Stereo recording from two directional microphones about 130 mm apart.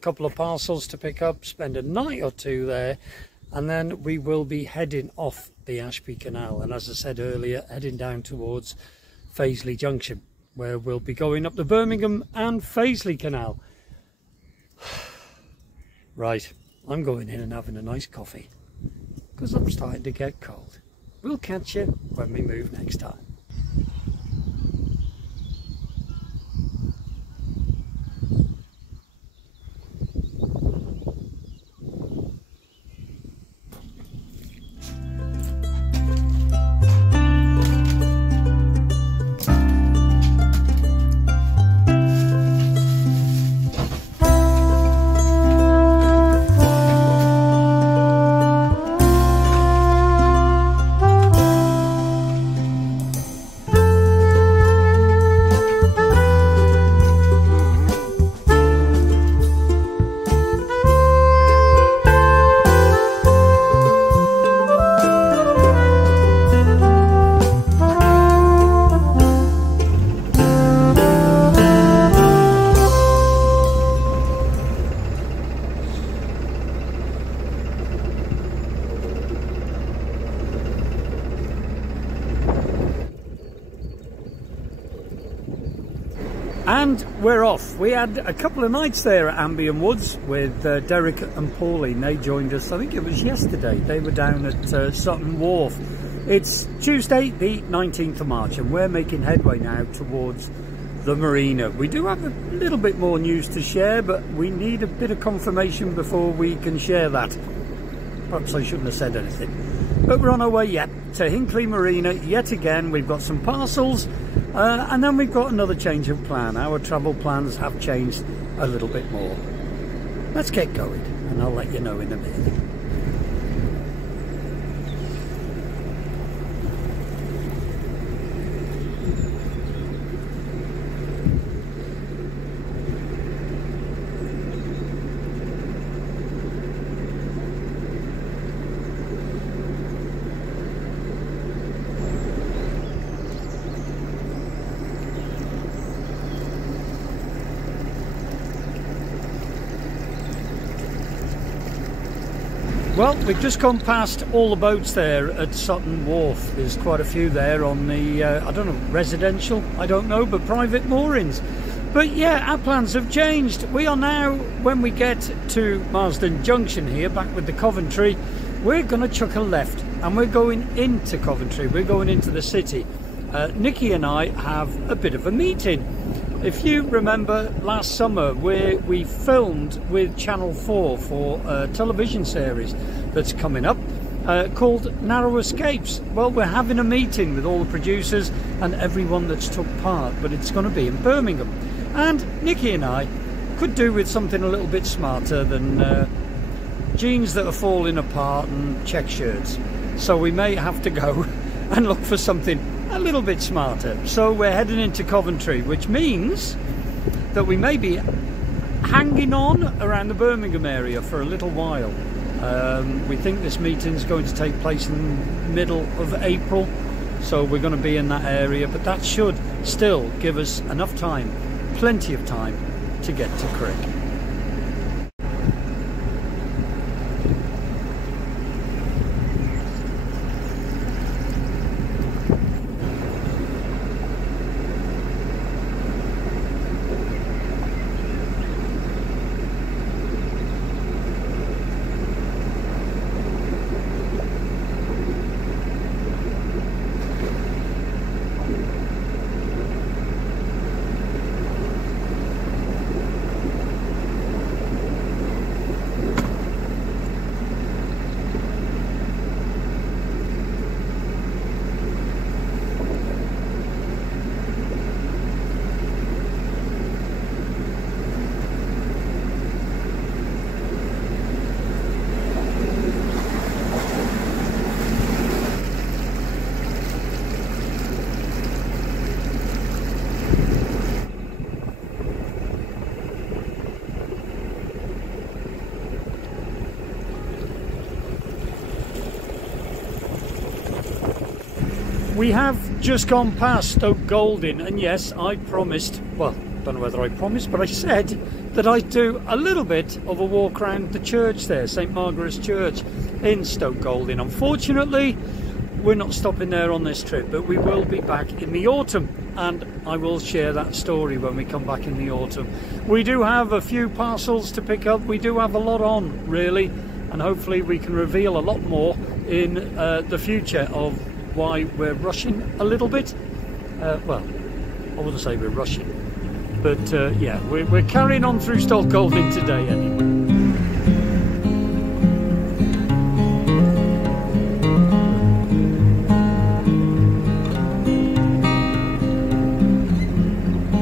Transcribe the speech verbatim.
a couple of parcels to pick up, spend a night or two there, and then we will be heading off the Ashby Canal, and as I said earlier, heading down towards Fazeley Junction, where we'll be going up the Birmingham and Fazeley Canal. Right, I'm going in and having a nice coffee, because I'm starting to get cold. We'll catch you when we move next time. And we're off. We had a couple of nights there at Ambion Woods with uh, Derek and Pauline. They joined us, I think it was yesterday. They were down at uh, Sutton Wharf. It's Tuesday the nineteenth of March and we're making headway now towards the marina. We do have a little bit more news to share, but we need a bit of confirmation before we can share that. Perhaps I shouldn't have said anything. But we're on our way yet to Hinckley Marina yet again. We've got some parcels uh, and then we've got another change of plan. Our travel plans have changed a little bit more. Let's get going and I'll let you know in a minute. Well, we've just gone past all the boats there at Sutton Wharf. There's quite a few there on the, uh, I don't know, residential, I don't know, but private moorings. But yeah, our plans have changed. We are now, when we get to Marsden Junction here, back with the Coventry, we're going to chuck a left and we're going into Coventry. We're going into the city. Uh, Nikki and I have a bit of a meeting. If you remember last summer, where we filmed with Channel four for a television series that's coming up uh, called Narrow Escapes. Well, we're having a meeting with all the producers and everyone that's took part, but it's going to be in Birmingham. And Nikki and I could do with something a little bit smarter than uh, jeans that are falling apart and check shirts. So we may have to go and look for something a little bit smarter. So we're heading into Coventry, which means that we may be hanging on around the Birmingham area for a little while. Um, we think this meeting's going to take place in the middle of April, so we're going to be in that area, but that should still give us enough time, plenty of time, to get to Crick. We have just gone past Stoke Golding, and yes, I promised, well, don't know whether I promised, but I said that I'd do a little bit of a walk around the church there, Saint Margaret's Church in Stoke Golding. Unfortunately, we're not stopping there on this trip, but we will be back in the autumn, and I will share that story when we come back in the autumn. We do have a few parcels to pick up, we do have a lot on, really, and hopefully we can reveal a lot more in uh, the future of why we're rushing a little bit. Uh, well, I wouldn't say we're rushing, but uh, yeah, we're, we're carrying on through Stoke Golding today anyway.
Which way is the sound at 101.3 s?
15° left (ahead or behind).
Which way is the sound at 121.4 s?
15° left (ahead or behind).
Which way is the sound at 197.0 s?
5° left (ahead or behind).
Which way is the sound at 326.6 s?
Centre (ahead or behind).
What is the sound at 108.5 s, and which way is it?
Speech, 20° left (ahead or behind).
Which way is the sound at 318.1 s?
5° left (ahead or behind).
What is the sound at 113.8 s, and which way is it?
A man's voice, 15° left (ahead or behind).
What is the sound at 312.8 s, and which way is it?
Speech, centre (ahead or behind).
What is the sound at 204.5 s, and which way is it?
Speech, 5° left (ahead or behind).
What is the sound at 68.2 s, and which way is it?
Music, centre (ahead or behind).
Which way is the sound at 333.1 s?
20° left (ahead or behind).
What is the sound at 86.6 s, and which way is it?
Speech, 20° left (ahead or behind).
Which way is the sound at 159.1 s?
Centre (ahead or behind).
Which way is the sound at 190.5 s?
Centre (ahead or behind).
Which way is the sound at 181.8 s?
5° left (ahead or behind).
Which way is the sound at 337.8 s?
25° left (ahead or behind).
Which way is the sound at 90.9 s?
20° left (ahead or behind).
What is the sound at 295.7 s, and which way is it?
Speech, 5° left (ahead or behind).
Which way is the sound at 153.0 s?
Centre (ahead or behind).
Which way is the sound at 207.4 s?
5° left (ahead or behind).